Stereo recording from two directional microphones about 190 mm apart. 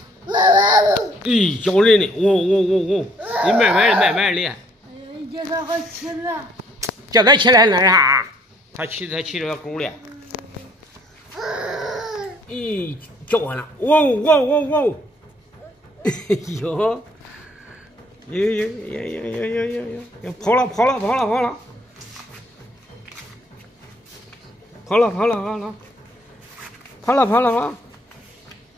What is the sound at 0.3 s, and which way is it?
Baby cry, 25° right (ahead or behind).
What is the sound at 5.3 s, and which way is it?
Female singing, 20° right (ahead or behind).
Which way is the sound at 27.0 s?
10° left (ahead or behind).